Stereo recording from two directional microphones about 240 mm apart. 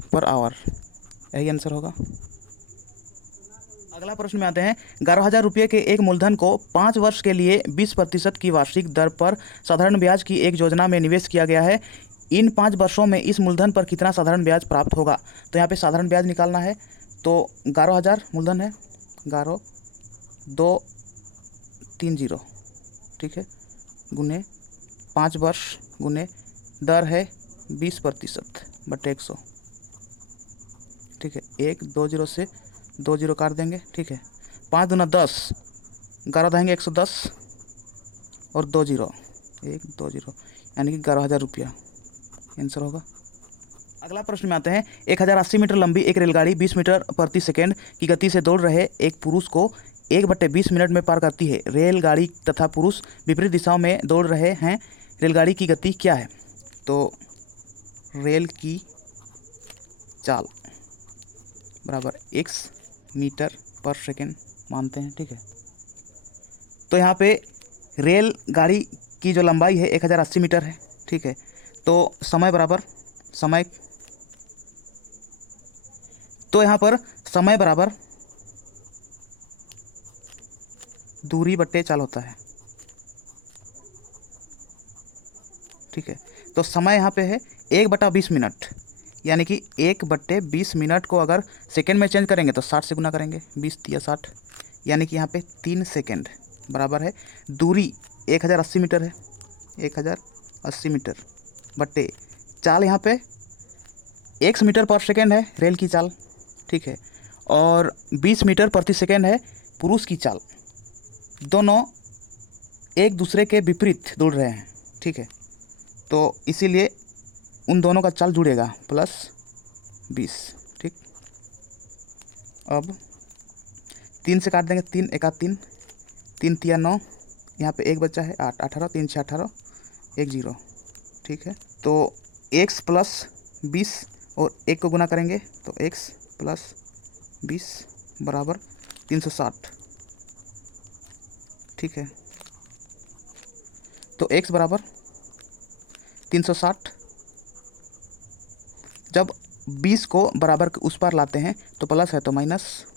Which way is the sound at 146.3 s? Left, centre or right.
Left.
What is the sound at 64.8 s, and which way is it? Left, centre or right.
Speech, left.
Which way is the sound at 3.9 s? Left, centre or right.
Left.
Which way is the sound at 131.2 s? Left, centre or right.
Left.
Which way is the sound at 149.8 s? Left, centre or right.
Left.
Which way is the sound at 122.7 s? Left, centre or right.
Left.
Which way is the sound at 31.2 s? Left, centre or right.
Left.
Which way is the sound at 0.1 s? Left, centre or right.
Left.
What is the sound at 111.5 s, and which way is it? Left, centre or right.
Speech, left.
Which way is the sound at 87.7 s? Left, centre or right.
Left.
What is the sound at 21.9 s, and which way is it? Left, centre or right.
Speech, left.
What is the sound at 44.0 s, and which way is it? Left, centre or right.
Speech, left.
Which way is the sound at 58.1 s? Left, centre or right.
Left.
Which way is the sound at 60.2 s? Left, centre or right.
Left.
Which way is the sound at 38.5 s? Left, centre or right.
Left.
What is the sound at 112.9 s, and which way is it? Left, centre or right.
Speech, left.